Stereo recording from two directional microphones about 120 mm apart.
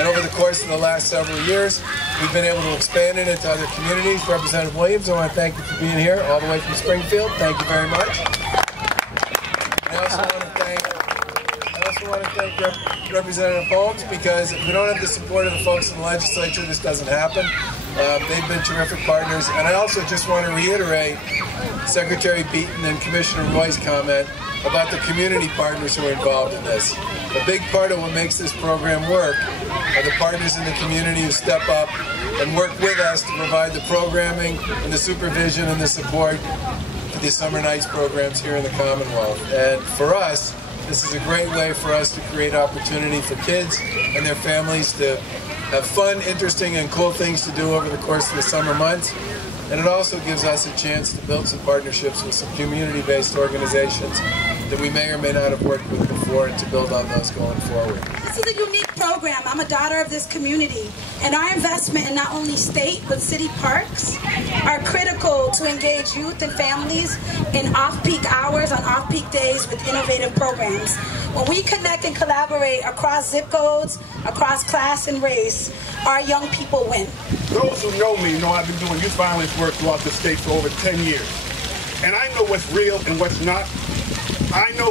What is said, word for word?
And over the course of the last several years, we've been able to expand it into other communities. Representative Williams, I want to thank you for being here all the way from Springfield. Thank you very much. I also want to thank, I also want to thank Rep Representative Holmes, because if we don't have the support of the folks in the legislature, this doesn't happen. Um, they've been terrific partners. And I also just want to reiterate Secretary Beaton and Commissioner Roy's comment about the community partners who are involved in this. A big part of what makes this program work are the partners in the community who step up and work with us to provide the programming and the supervision and the support for the summer nights programs here in the Commonwealth. And for us, this is a great way for us to create opportunity for kids and their families to have fun, interesting, and cool things to do over the course of the summer months. And it also gives us a chance to build some partnerships with some community-based organizations that we may or may not have worked with before, and to build on those going forward. This is a unique program. I'm a daughter of this community, and our investment in not only state but city parks are critical to engage youth and families in off-peak hours on off-peak days with innovative programs. When we connect and collaborate across zip codes, across class and race, our young people win. Those who know me know I've been doing youth violence work throughout the state for over ten years. And I know what's real and what's not. I know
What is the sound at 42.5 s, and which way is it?
Speech, 15° left (ahead or behind).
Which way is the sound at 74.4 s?
20° left (ahead or behind).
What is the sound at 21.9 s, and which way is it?
A man's voice, 15° left (ahead or behind).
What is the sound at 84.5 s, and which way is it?
A woman's voice, 15° left (ahead or behind).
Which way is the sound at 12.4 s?
15° left (ahead or behind).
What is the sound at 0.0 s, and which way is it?
Speech, 15° left (ahead or behind).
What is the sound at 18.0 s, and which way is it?
Speech, 15° left (ahead or behind).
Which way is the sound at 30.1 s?
15° left (ahead or behind).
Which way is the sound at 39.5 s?
15° left (ahead or behind).